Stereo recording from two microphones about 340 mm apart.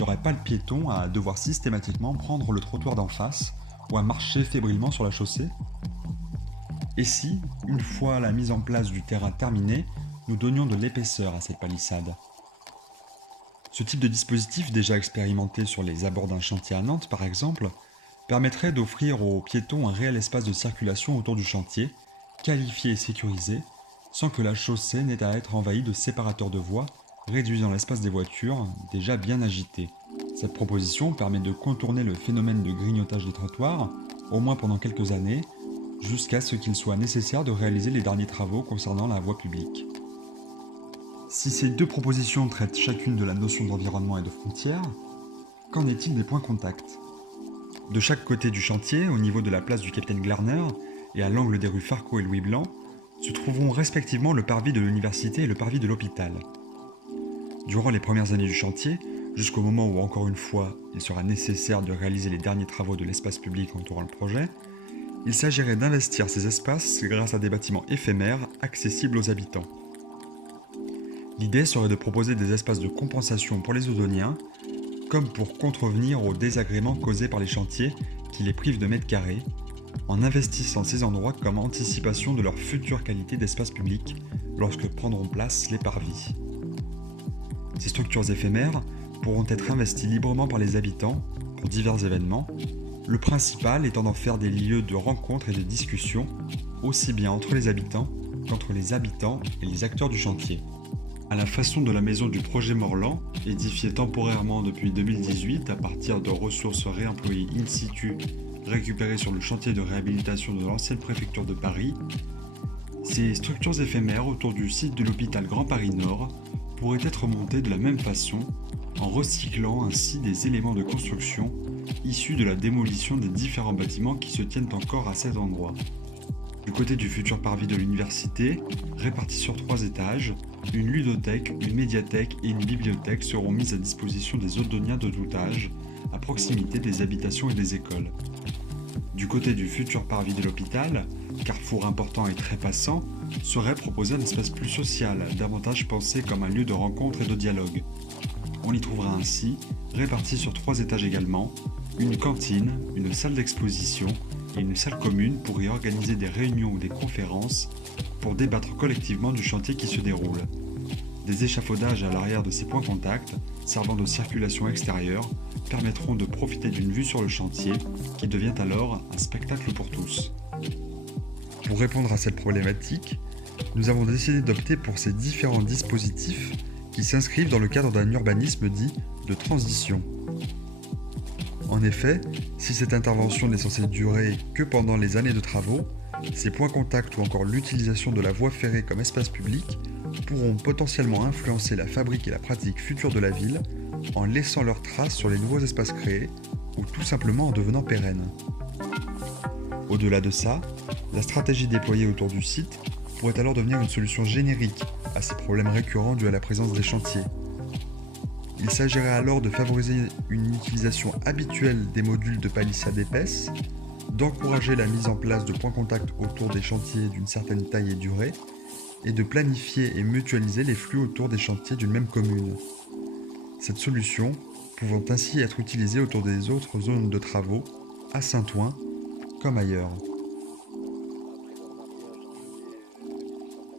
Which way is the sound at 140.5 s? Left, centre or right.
Right.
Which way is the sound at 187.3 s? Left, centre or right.
Right.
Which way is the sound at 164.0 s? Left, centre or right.
Right.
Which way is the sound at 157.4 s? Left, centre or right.
Right.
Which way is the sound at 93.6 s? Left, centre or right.
Centre.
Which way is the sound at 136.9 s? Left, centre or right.
Right.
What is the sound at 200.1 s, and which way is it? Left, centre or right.
Speech, centre.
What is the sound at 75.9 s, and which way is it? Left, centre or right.
Speech, right.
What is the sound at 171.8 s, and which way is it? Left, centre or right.
Speech, right.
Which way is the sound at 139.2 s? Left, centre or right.
Right.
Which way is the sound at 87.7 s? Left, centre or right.
Right.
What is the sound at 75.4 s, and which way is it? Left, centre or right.
Speech, right.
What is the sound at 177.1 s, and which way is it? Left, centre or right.
Speech, right.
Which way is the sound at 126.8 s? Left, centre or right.
Right.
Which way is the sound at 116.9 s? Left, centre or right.
Right.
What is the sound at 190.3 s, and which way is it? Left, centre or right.
Speech, right.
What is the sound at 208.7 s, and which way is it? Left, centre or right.
Speech, right.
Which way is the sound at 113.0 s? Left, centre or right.
Right.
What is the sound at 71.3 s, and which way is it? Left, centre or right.
Speech, right.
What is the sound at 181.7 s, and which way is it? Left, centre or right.
Speech, right.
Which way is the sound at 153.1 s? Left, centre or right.
Right.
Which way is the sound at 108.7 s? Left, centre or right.
Right.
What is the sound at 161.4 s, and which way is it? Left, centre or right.
Speech, right.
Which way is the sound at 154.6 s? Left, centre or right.
Centre.